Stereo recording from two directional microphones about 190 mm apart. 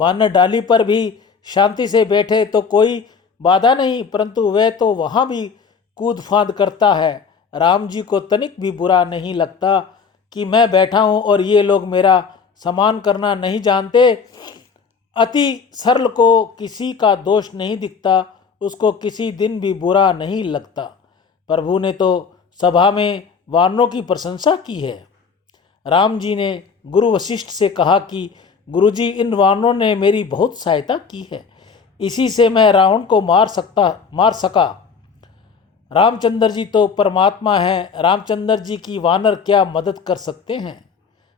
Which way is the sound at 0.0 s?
25° left (ahead or behind).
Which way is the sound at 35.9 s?
25° left (ahead or behind).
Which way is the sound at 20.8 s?
20° left (ahead or behind).